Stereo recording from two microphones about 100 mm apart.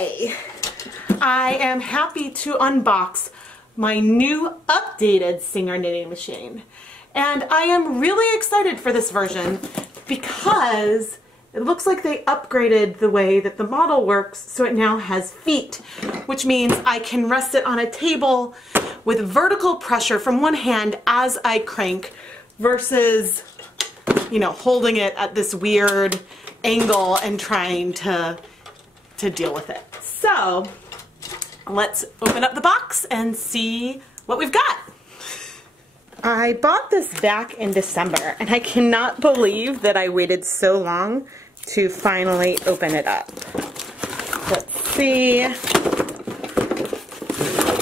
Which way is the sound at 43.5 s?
5° right (ahead or behind).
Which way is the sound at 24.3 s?
Centre (ahead or behind).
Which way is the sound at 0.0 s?
20° left (ahead or behind).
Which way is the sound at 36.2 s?
35° right (ahead or behind).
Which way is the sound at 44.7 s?
15° right (ahead or behind).